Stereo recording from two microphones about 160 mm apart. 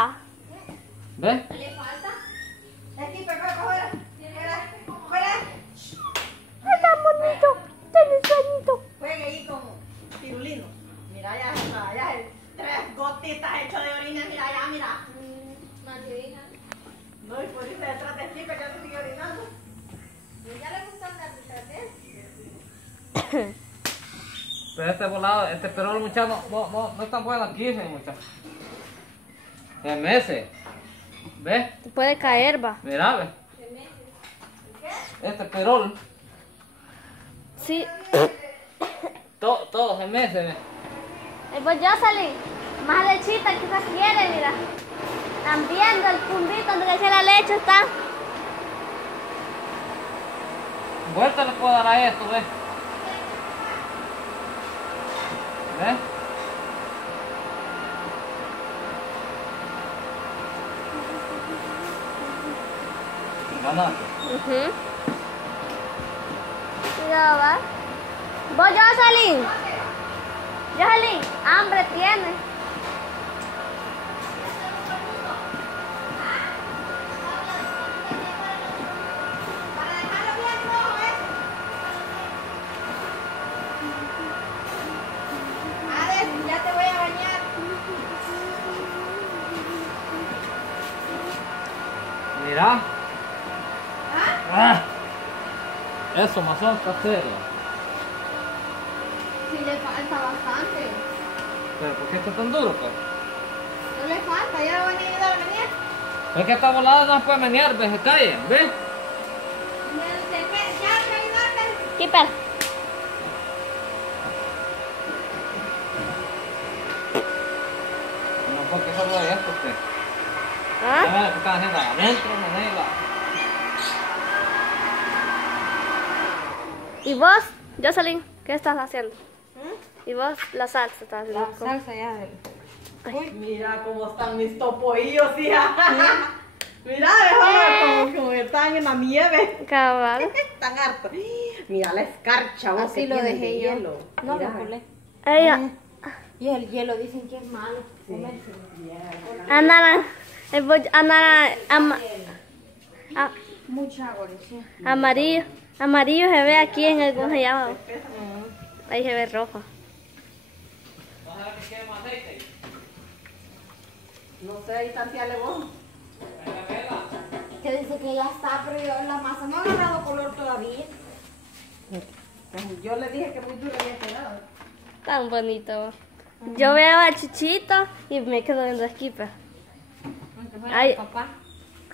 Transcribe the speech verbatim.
¿Ves? ¿Le falta? Aquí, para acá, fuera. Fuera. Ay, tan bonito. Tiene sueñito. Juegue ahí con pirulino. Mira, ya, ya hay tres gotitas hechas de orina. Mira, ya, mira. Más de orina. No, y por irse detrás de Flipe, ya se sigue orinando. ¿Ya le gusta andar detrás de él? Pero este volado, este perol, muchachos, no, no, no es tan bueno aquí, muchachos. Se mece. ¿Ves? Puede caer, va. Mira, ve. ¿Qué? Este perol. Sí. Todo, todo se mece, ve. Eh, pues Jocelyn, más lechita, quizás quiere, mira. Están viendo el fundito donde le eché la leche, está. Vuelta le puedo dar a esto, ¿ves? ¿Ves? Ganaste. Uh-huh. Cuidado, va. ¿Vos, Jocelyn? Jocelyn, hambre tienes. Mira. ¿Ah? Ah. Eso, mazón casero. Sí, le falta bastante. ¿Pero por qué está tan duro, pues? No le falta, ya lo van a ayudar a menear. Es que esta volada no se puede menear, ves, se cae, ¿ves? Ya te ayudaste. Keeper. No, ¿por qué solo de esto, usted? ¿Ah? Ya me están haciendo adentro, manela. ¿Y vos, Jocelyn, qué estás haciendo? ¿Mm? ¿Y vos, la salsa estás haciendo? La salsa ya. Uy, mira cómo están mis topoillos, hija. ¿Mm? Mira, déjame como, como están en la nieve. Cabal. Están hartos. Mira la escarcha, vos. Así lo dejé de yo. Hielo. No, lo culé. Ella. Y el hielo dicen que es malo. Sí. Anana. Anana. Am, a, Mucha agua, sí. Amarillo. Amarillo se ve aquí en el, ¿cómo se llama? Uh-huh. Ahí se ve rojo. ¿Vas a ver que quiere más aceite? No sé, ahí tanteale vos. Que dice que ya está, pero yo la masa no ha agarrado color todavía. Yo le dije que muy duro había quedado. Tan bonito. Uh-huh. Yo veo a Chuchito y me quedo viendo aquí, pues. Aunque fuera mi papá.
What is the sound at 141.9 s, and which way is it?
A woman's voice, 70° right (ahead or behind).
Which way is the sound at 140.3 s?
75° right (ahead or behind).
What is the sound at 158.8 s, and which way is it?
Speech, 10° left (ahead or behind).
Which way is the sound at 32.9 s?
5° left (ahead or behind).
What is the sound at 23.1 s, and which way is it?
Cough, 10° left (ahead or behind).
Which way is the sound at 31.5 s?
10° left (ahead or behind).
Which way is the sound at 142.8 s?
15° right (ahead or behind).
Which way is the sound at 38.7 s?
10° left (ahead or behind).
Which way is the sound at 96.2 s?
50° left (ahead or behind).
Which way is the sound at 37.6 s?
10° left (ahead or behind).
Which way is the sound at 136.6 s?
55° left (ahead or behind).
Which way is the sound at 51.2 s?
10° left (ahead or behind).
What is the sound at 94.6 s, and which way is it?
Speech, 25° left (ahead or behind).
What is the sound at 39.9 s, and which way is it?
Speech, 30° left (ahead or behind).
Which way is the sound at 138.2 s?
50° right (ahead or behind).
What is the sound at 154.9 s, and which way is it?
A woman's voice, centre (ahead or behind).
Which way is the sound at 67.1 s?
15° left (ahead or behind).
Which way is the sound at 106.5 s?
45° left (ahead or behind).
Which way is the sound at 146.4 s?
15° right (ahead or behind).